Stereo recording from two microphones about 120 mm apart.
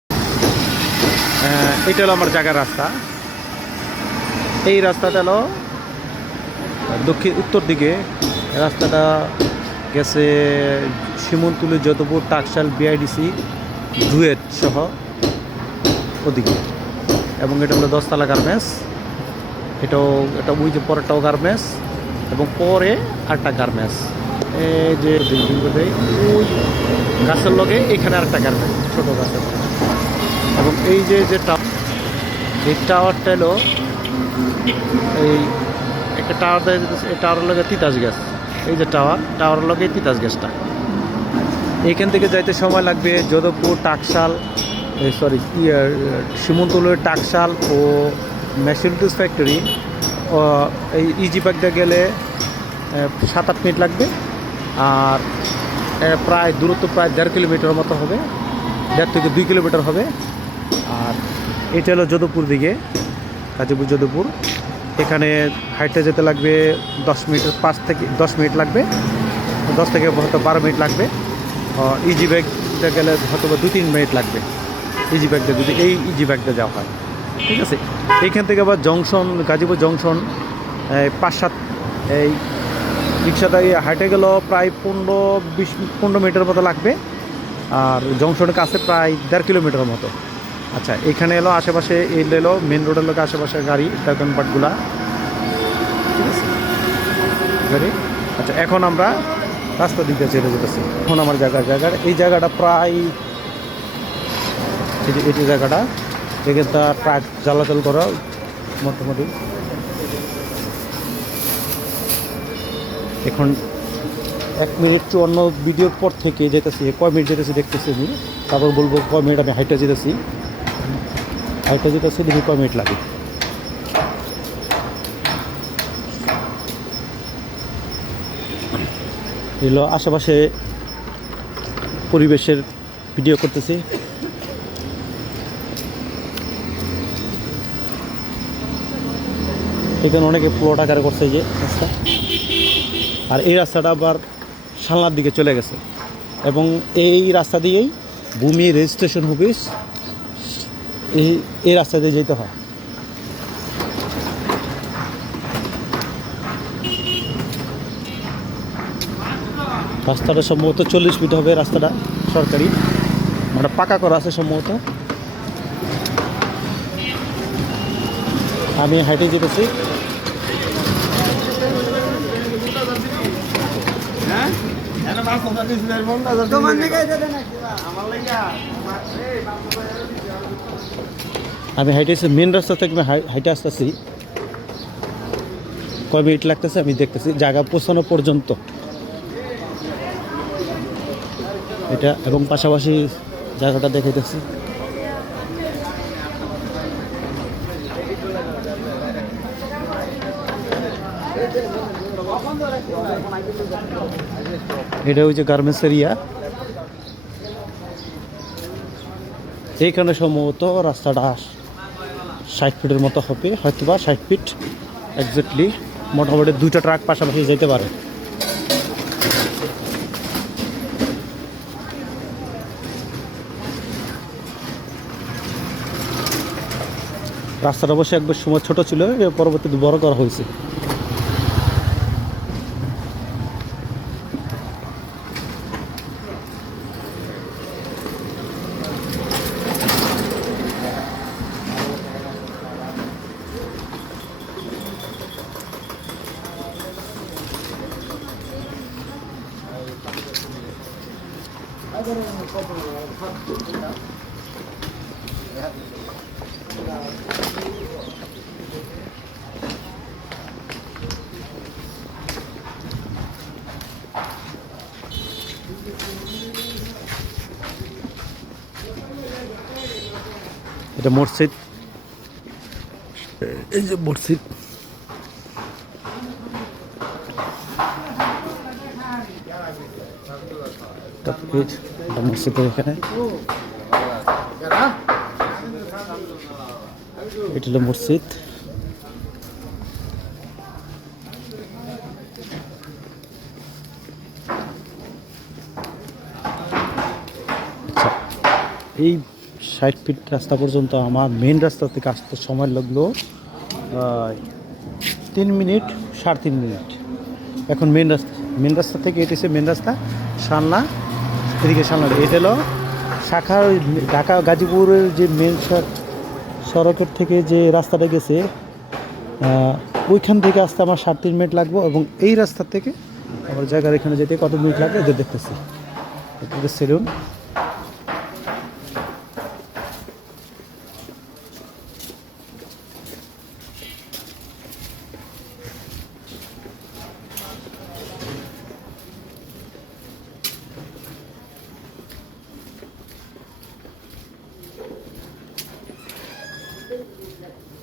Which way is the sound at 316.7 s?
45° left (ahead or behind).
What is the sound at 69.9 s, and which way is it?
Speech, 25° left (ahead or behind).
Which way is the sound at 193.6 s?
40° left (ahead or behind).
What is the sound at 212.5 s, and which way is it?
Speech, 45° left (ahead or behind).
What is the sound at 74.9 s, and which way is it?
Vehicle, 15° left (ahead or behind).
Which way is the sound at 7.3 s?
15° left (ahead or behind).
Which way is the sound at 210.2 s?
55° left (ahead or behind).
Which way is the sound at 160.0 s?
65° left (ahead or behind).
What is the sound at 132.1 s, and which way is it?
Speech, 35° left (ahead or behind).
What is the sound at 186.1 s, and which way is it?
Speech, 75° left (ahead or behind).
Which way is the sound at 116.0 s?
40° left (ahead or behind).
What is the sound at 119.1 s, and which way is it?
Speech, 40° left (ahead or behind).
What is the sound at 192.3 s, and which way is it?
Speech, 90° left.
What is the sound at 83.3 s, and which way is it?
Speech, 30° left (ahead or behind).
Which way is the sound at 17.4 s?
10° left (ahead or behind).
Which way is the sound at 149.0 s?
90° left.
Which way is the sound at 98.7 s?
5° left (ahead or behind).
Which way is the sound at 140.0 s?
45° left (ahead or behind).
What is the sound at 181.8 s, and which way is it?
Speech, 40° left (ahead or behind).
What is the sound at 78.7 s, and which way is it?
Speech, 40° left (ahead or behind).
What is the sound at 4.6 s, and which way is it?
Speech, 10° left (ahead or behind).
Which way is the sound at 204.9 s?
30° left (ahead or behind).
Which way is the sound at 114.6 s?
30° left (ahead or behind).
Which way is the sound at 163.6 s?
25° left (ahead or behind).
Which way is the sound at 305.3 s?
45° left (ahead or behind).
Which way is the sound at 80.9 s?
20° left (ahead or behind).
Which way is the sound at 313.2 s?
25° left (ahead or behind).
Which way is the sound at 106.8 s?
35° left (ahead or behind).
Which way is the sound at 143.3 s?
55° left (ahead or behind).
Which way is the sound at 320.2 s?
55° left (ahead or behind).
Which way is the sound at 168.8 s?
45° left (ahead or behind).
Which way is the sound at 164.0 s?
50° left (ahead or behind).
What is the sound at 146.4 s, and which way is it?
Speech, 55° left (ahead or behind).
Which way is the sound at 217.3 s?
55° left (ahead or behind).